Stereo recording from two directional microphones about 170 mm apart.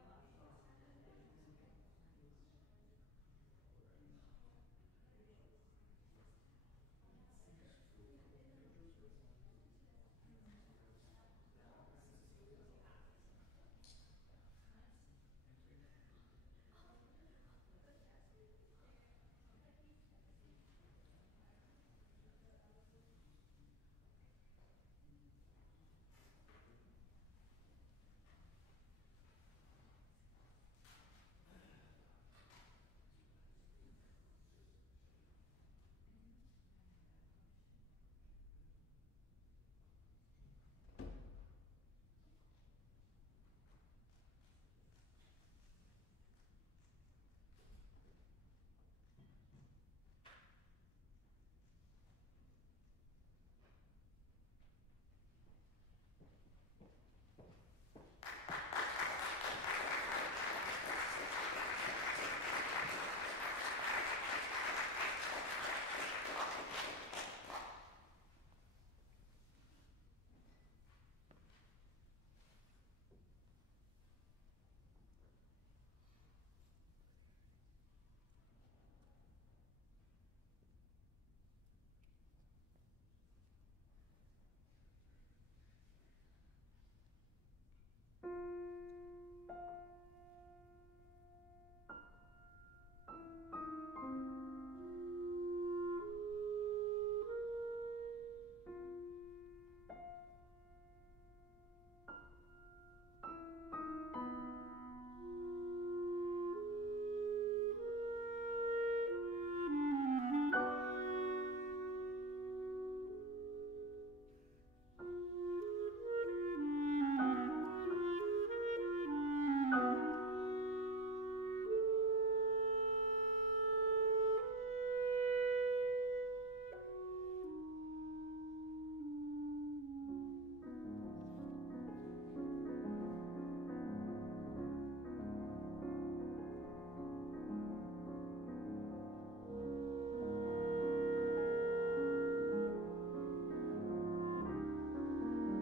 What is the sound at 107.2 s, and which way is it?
Music, 45° right (ahead or behind).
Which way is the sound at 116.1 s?
45° right (ahead or behind).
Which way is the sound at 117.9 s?
40° right (ahead or behind).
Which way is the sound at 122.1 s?
50° right (ahead or behind).